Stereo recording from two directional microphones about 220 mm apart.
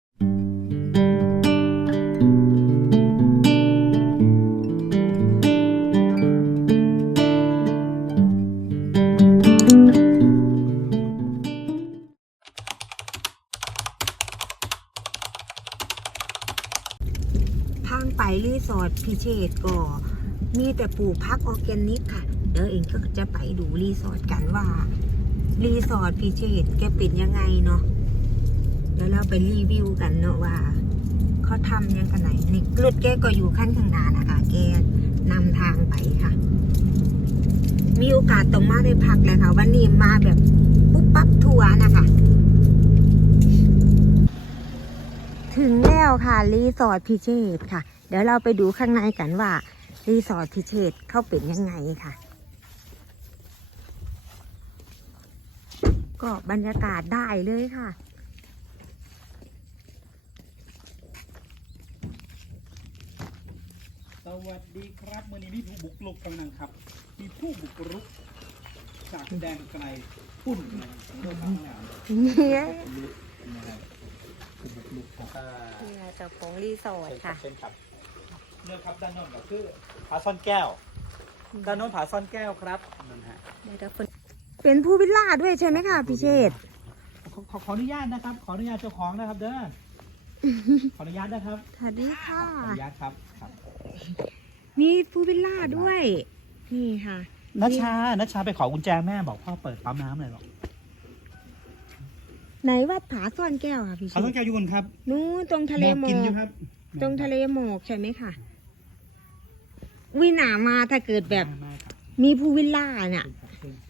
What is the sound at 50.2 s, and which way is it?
Speech, centre (ahead or behind).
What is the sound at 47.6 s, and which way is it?
Speech, centre (ahead or behind).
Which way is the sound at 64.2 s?
40° left (ahead or behind).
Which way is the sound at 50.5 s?
50° right (ahead or behind).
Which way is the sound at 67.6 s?
Centre (ahead or behind).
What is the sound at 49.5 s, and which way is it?
Cricket, centre (ahead or behind).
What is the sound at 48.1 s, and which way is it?
Speech, 10° left (ahead or behind).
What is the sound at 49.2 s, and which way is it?
Speech, 15° left (ahead or behind).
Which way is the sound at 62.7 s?
Centre (ahead or behind).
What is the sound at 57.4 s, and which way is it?
Speech, 60° right (ahead or behind).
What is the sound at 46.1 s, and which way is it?
Speech, centre (ahead or behind).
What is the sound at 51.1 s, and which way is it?
Speech, 70° right (ahead or behind).